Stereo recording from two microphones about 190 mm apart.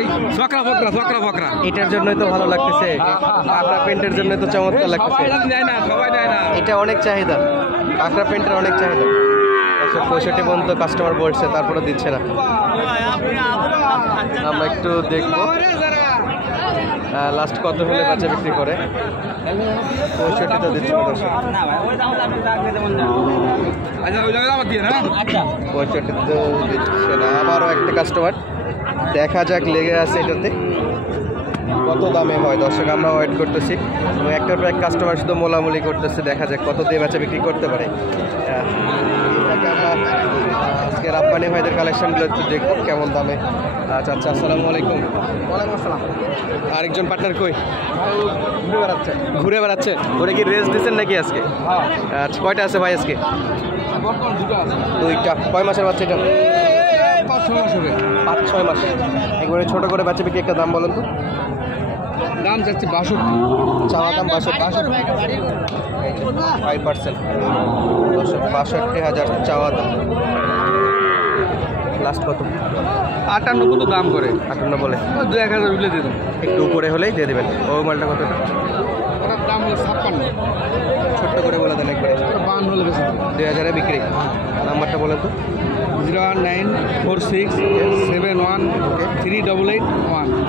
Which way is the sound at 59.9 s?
10° left (ahead or behind).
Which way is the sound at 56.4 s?
55° right (ahead or behind).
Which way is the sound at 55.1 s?
Centre (ahead or behind).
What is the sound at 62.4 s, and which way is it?
Speech, 50° left (ahead or behind).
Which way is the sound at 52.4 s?
Centre (ahead or behind).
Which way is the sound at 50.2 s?
15° left (ahead or behind).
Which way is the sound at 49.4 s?
40° left (ahead or behind).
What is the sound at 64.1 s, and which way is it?
Speech, 40° right (ahead or behind).